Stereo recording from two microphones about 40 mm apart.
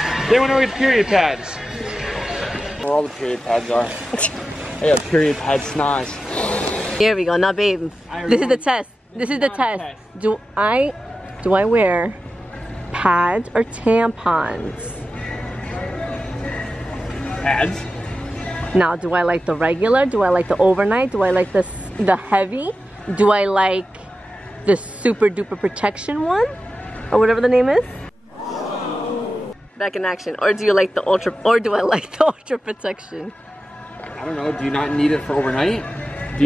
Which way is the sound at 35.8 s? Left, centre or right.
Left.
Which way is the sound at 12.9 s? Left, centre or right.
Right.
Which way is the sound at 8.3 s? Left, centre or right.
Right.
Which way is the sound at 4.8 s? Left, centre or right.
Left.